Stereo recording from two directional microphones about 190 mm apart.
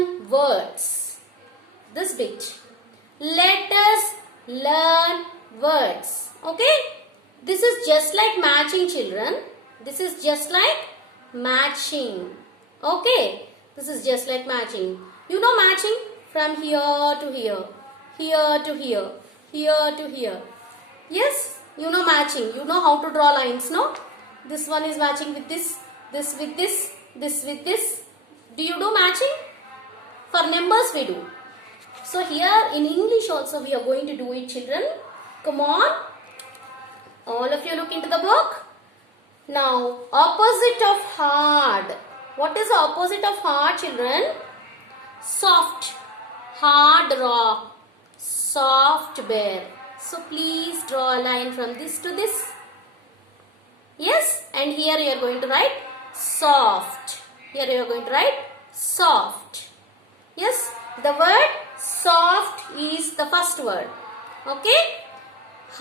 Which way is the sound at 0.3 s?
20° left (ahead or behind).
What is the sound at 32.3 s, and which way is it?
A woman's voice, 20° left (ahead or behind).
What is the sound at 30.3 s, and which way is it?
A woman's voice, 20° left (ahead or behind).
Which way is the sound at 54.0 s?
20° left (ahead or behind).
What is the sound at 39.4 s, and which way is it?
A woman's voice, 15° left (ahead or behind).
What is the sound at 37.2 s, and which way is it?
A woman's voice, 10° left (ahead or behind).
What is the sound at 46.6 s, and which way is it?
A woman's voice, 20° left (ahead or behind).